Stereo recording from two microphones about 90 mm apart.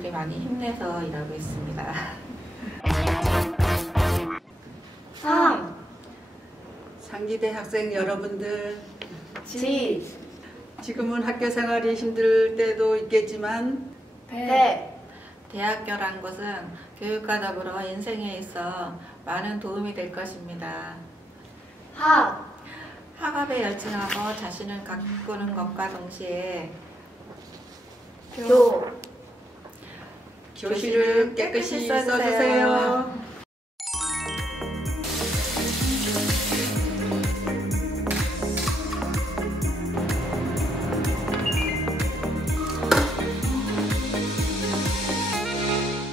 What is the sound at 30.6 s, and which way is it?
Speech, 10° right (ahead or behind).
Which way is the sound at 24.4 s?
20° right (ahead or behind).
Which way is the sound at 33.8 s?
Centre (ahead or behind).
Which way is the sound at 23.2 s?
20° right (ahead or behind).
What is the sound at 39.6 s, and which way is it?
Music, centre (ahead or behind).